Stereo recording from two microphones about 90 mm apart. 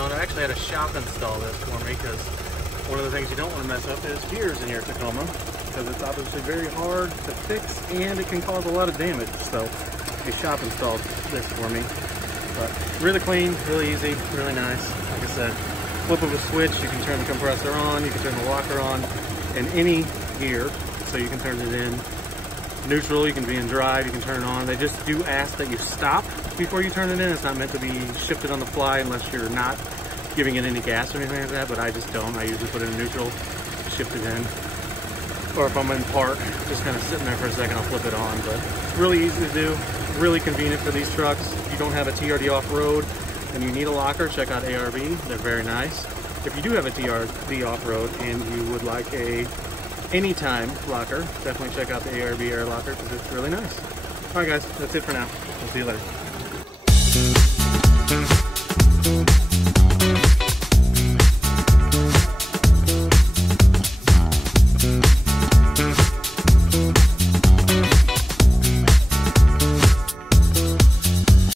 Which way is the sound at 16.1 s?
25° right (ahead or behind).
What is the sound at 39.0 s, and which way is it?
Speech, 25° right (ahead or behind).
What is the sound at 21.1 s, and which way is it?
Speech, 20° right (ahead or behind).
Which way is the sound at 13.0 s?
20° right (ahead or behind).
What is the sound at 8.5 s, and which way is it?
Speech, 25° right (ahead or behind).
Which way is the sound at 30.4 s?
20° right (ahead or behind).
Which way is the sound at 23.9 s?
25° right (ahead or behind).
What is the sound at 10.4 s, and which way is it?
Speech, 30° right (ahead or behind).